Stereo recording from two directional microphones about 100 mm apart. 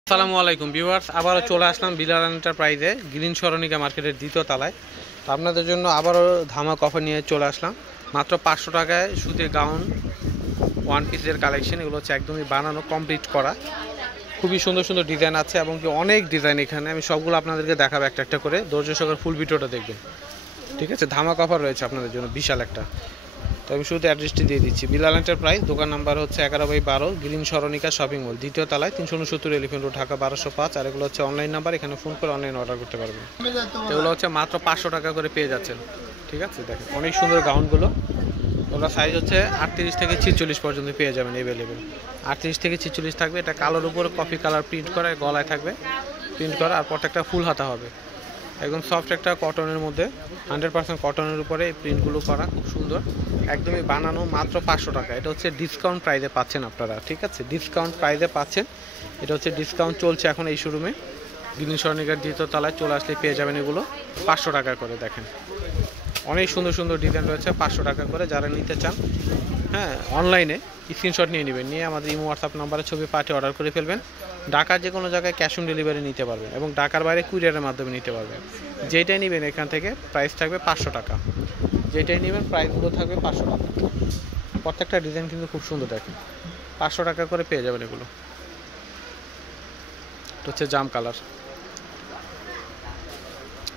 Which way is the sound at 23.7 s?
5° right (ahead or behind).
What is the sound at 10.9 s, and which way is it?
Speech, 10° left (ahead or behind).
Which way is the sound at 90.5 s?
20° left (ahead or behind).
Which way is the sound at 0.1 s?
5° left (ahead or behind).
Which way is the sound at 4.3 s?
25° left (ahead or behind).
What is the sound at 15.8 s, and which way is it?
Speech, 35° left (ahead or behind).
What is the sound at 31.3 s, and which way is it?
Speech, 10° right (ahead or behind).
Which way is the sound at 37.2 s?
20° left (ahead or behind).